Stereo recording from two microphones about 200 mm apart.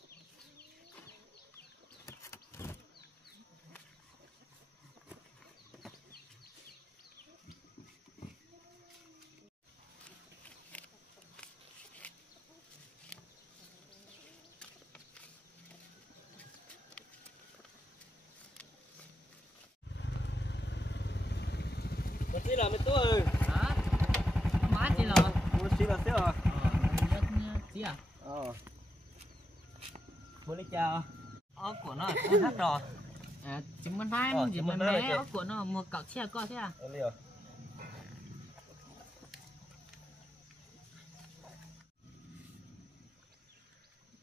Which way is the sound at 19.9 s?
60° left (ahead or behind).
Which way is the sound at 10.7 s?
5° left (ahead or behind).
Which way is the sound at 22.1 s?
45° left (ahead or behind).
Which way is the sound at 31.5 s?
Centre (ahead or behind).